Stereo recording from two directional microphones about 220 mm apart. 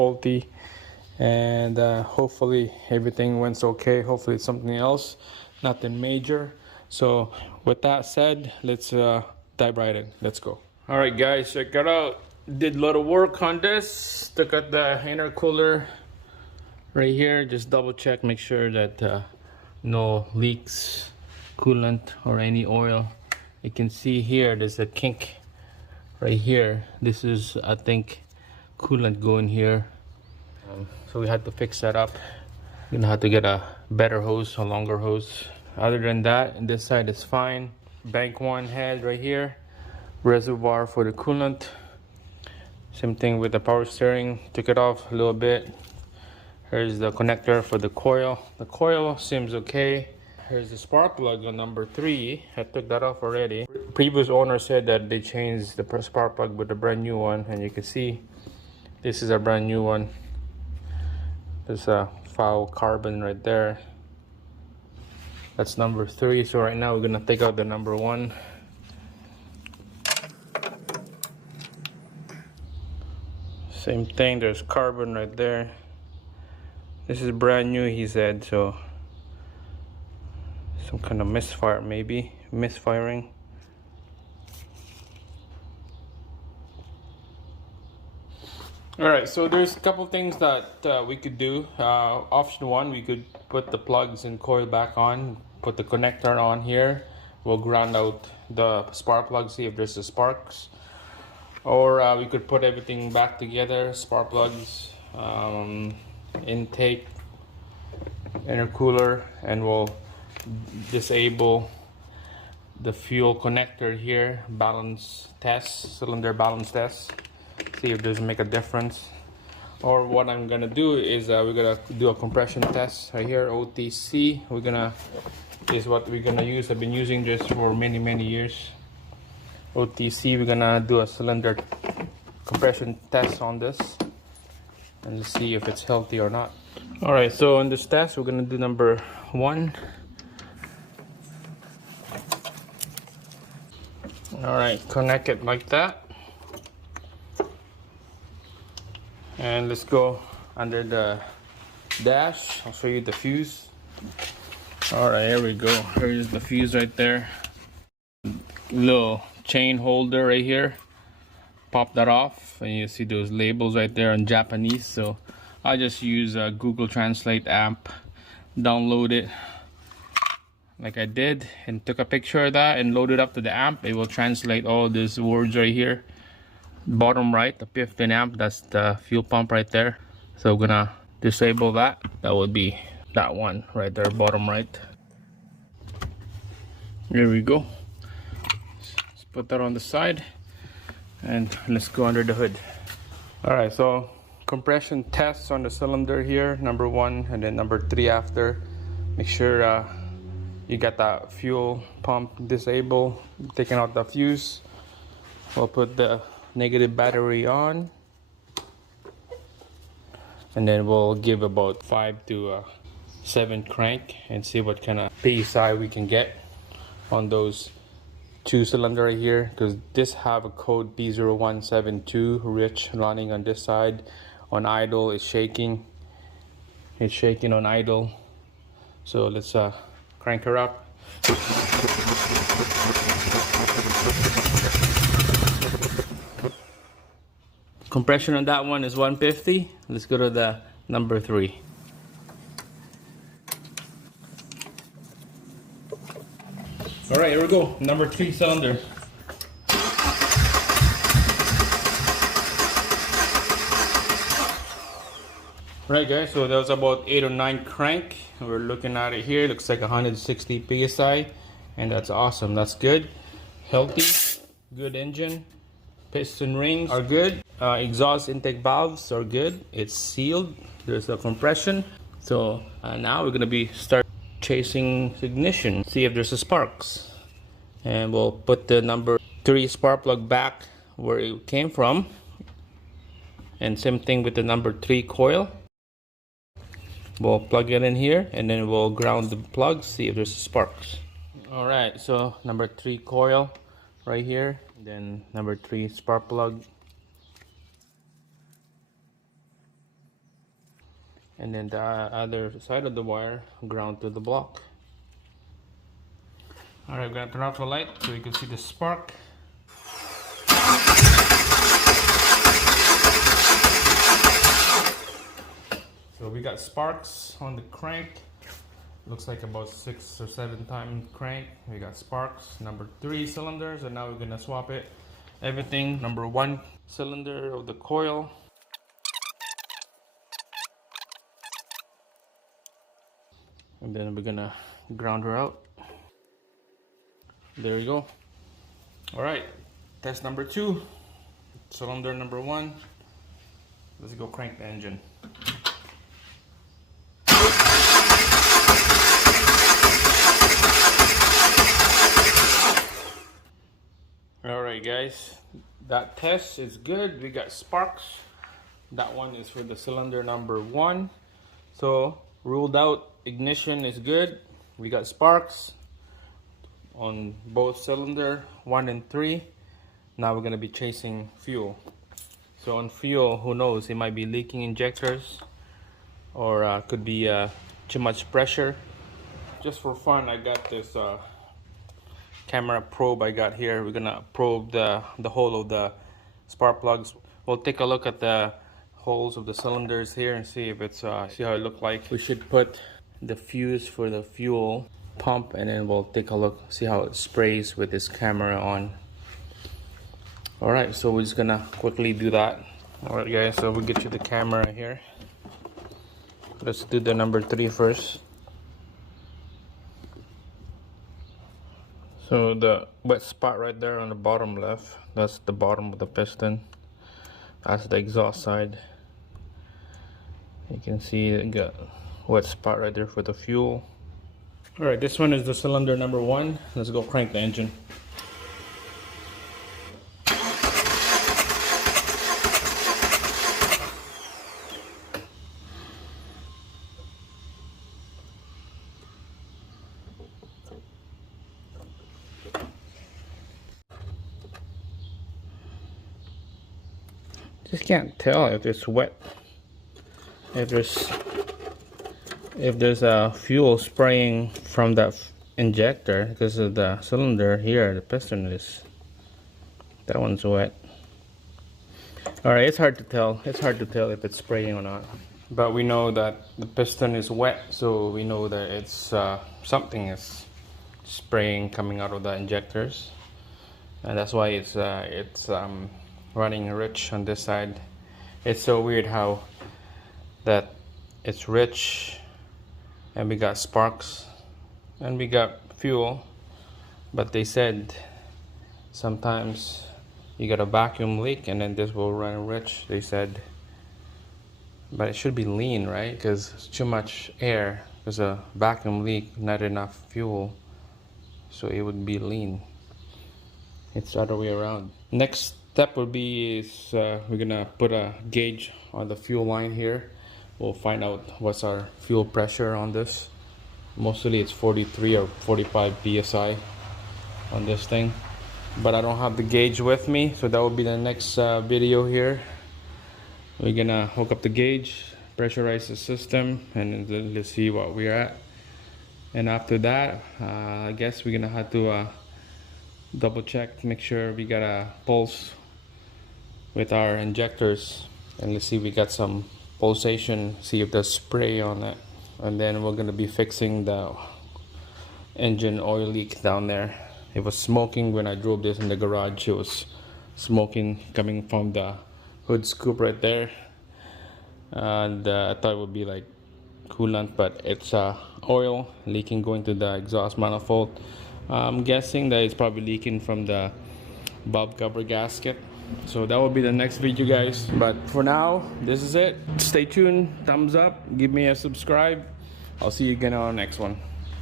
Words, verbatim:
faulty, and uh, hopefully everything went okay. Hopefully it's something else, nothing major. So with that said, let's uh, dive right in. Let's go. All right, guys, check it out. Did a lot of work on this. Took out the intercooler right here. Just double check, make sure that uh, no leaks, coolant, or any oil. You can see here there's a kink right here. This is, I think, coolant going here. Um, so we had to fix that up. We're gonna have to get a better hose, a longer hose. Other than that, this side is fine. Bank one head right here. Reservoir for the coolant. Same thing with the power steering. Took it off a little bit. Here's the connector for the coil. The coil seems okay. Here's the spark plug on number three. I took that off already. Previous owner said that they changed the spark plug with a brand new one, and you can see this is a brand new one. There's a foul carbon right there. That's number three. So right now we're gonna take out the number one. Same thing, there's carbon right there. This is brand new, he said, so some kind of misfire, maybe misfiring. All right, so there's a couple things that uh, we could do. Uh, option one, we could put the plugs and coil back on, put the connector on here. We'll ground out the spark plug, see if there's the sparks. Or uh, we could put everything back together, spark plugs, um, intake, intercooler, and we'll disable the fuel connector here, balance test, cylinder balance test, see if there's make a difference. Or what I'm gonna do is uh, we're gonna do a compression test right here, O T C. We're gonna is what we're gonna use. I've been using this for many many years. O T C, we're gonna do a cylinder compression test on this and see if it's healthy or not. All right, so on this test we're gonna do number one. All right, connect it like that, and let's go under the dash. I'll show you the fuse. All right, here we go. Here's the fuse right there. Little chain holder right here. Pop that off, and you see those labels right there in Japanese. So I just use a Google Translate app, download it like I did, and took a picture of that and load it up to the amp. It will translate all these words right here. Bottom right, the fifteen amp, that's the fuel pump right there. So we're gonna disable that. That would be that one right there, bottom right. Here we go. Let's put that on the side and let's go under the hood. All right, so compression tests on the cylinder here, number one and then number three after. Make sure uh, you got that fuel pump disabled, taking out the fuse. We'll put the negative battery on, and then we'll give about five to uh, seven crank and see what kind of P S I we can get on those two cylinder right here, because this have a code P zero one seven two rich running on this side. On idle it's shaking, it's shaking on idle. So let's uh, crank her up. Compression on that one is one fifty. Let's go to the number three. All right, here we go. Number three cylinder. Right guys, so that was about eight or nine crank. We're looking at it here. Looks like one hundred sixty P S I, and that's awesome. That's good. Healthy, good engine. Piston rings are good. Uh, exhaust intake valves are good. It's sealed. There's a compression. So uh, now we're gonna be start chasing ignition. See if there's a sparks, and we'll put the number three spark plug back where it came from, and same thing with the number three coil. We'll plug it in here, and then we'll ground the plug, see if there's sparks. All right, so number three coil right here, then number three spark plug. And then the other side of the wire ground to the block. Alright, I'm gonna turn off the light so you can see the spark. So we got sparks on the crank. Looks like about six or seven time crank. We got sparks, number three cylinders, and now we're gonna swap it. Everything, number one cylinder of the coil. And then we're gonna ground her out. There you go. Alright, test number two. Cylinder number one. Let's go crank the engine. Alright guys, that test is good. We got sparks. That one is for the cylinder number one. So ruled out, ignition is good. We got sparks on both cylinder one and three. Now we're gonna be chasing fuel. So on fuel, who knows, it might be leaking injectors, or uh, could be uh, too much pressure. Just for fun, I got this uh, camera probe I got here. We're gonna probe the the hole of the spark plugs. We'll take a look at the holes of the cylinders here and see if it's uh, see how it look like. We should put the fuse for the fuel pump, and then we'll take a look, see how it sprays with this camera on. All right, so we're just gonna quickly do that. All right guys, so we'll get you the camera here. Let's do the number three first. So the wet spot right there on the bottom left, that's the bottom of the piston. That's the exhaust side. You can see it got wet spot right there for the fuel. Alright, this one is the cylinder number one. Let's go crank the engine. Just can't tell if it's wet, if there's if there's a fuel spraying from that injector, because of the cylinder here, the piston is, that one's wet. All right, it's hard to tell. It's hard to tell if it's spraying or not, but we know that the piston is wet, so we know that it's uh, something is spraying coming out of the injectors, and that's why it's uh, it's um, running rich on this side. It's so weird how that it's rich and we got sparks and we got fuel, but they said sometimes you got a vacuum leak and then this will run rich, they said. But it should be lean, right? Because it's too much air. There's a vacuum leak, not enough fuel, so it would be lean. It's the other way around. Next step would be is uh, we're gonna put a gauge on the fuel line here. We'll find out what's our fuel pressure on this. Mostly it's forty-three or forty-five P S I on this thing, but I don't have the gauge with me, so that will be the next uh, video here. We're gonna hook up the gauge, pressurize the system, and then let's see what we're at. And after that, uh, I guess we're gonna have to uh, double check, make sure we got a pulse with our injectors, and let's see if we got some pulsation, see if there's spray on it. And then we're gonna be fixing the engine oil leak down there. It was smoking when I drove this in the garage. It was smoking coming from the hood scoop right there, and uh, I thought it would be like coolant, but it's uh, oil leaking going to the exhaust manifold. I'm guessing that it's probably leaking from the bulb cover gasket. So that will be the next video, guys, but for now this is it. Stay tuned, thumbs up, give me a subscribe. I'll see you again on the next one.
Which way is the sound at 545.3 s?
25° left (ahead or behind).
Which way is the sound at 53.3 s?
10° right (ahead or behind).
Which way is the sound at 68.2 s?
50° right (ahead or behind).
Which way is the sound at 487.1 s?
Centre (ahead or behind).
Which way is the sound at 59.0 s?
15° left (ahead or behind).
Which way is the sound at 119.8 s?
30° left (ahead or behind).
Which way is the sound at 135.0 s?
20° left (ahead or behind).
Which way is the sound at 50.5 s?
40° right (ahead or behind).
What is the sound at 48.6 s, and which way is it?
Speech, 10° left (ahead or behind).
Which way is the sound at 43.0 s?
5° left (ahead or behind).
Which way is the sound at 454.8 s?
10° left (ahead or behind).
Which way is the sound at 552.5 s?
15° left (ahead or behind).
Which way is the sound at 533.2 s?
50° left (ahead or behind).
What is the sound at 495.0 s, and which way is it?
Speech, centre (ahead or behind).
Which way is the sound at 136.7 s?
Centre (ahead or behind).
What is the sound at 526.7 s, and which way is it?
Speech, 40° left (ahead or behind).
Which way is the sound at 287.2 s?
10° left (ahead or behind).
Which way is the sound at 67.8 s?
60° right (ahead or behind).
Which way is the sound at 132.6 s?
15° left (ahead or behind).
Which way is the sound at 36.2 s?
10° right (ahead or behind).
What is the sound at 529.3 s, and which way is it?
Speech, 50° left (ahead or behind).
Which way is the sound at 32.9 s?
5° left (ahead or behind).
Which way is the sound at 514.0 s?
25° left (ahead or behind).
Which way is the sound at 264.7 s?
20° left (ahead or behind).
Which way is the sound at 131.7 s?
25° left (ahead or behind).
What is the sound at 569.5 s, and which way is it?
Speech, 40° right (ahead or behind).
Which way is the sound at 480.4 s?
Centre (ahead or behind).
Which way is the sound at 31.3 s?
5° right (ahead or behind).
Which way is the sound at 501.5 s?
Centre (ahead or behind).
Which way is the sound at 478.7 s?
10° left (ahead or behind).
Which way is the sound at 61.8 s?
20° left (ahead or behind).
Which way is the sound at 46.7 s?
Centre (ahead or behind).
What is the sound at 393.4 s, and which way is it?
Speech, 10° right (ahead or behind).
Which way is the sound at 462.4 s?
10° left (ahead or behind).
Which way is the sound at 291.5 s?
30° right (ahead or behind).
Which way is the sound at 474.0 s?
5° right (ahead or behind).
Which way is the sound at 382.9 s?
15° right (ahead or behind).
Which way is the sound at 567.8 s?
15° right (ahead or behind).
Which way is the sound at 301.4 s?
15° right (ahead or behind).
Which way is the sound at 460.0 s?
10° left (ahead or behind).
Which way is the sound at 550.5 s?
25° left (ahead or behind).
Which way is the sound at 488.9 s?
15° left (ahead or behind).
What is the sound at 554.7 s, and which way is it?
Speech, 25° left (ahead or behind).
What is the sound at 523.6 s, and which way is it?
Speech, 35° left (ahead or behind).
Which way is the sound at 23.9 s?
30° right (ahead or behind).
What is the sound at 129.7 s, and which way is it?
Speech, 15° left (ahead or behind).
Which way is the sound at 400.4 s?
15° right (ahead or behind).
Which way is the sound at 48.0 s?
5° right (ahead or behind).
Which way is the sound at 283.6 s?
Centre (ahead or behind).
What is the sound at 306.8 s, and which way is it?
Speech, 5° left (ahead or behind).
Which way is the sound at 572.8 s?
20° right (ahead or behind).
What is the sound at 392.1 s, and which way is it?
Speech, 20° right (ahead or behind).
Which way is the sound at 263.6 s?
25° left (ahead or behind).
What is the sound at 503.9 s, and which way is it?
Speech, 15° left (ahead or behind).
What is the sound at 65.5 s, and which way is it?
Speech, 20° right (ahead or behind).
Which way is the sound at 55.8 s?
45° right (ahead or behind).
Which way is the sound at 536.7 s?
35° left (ahead or behind).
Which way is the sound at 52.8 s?
10° left (ahead or behind).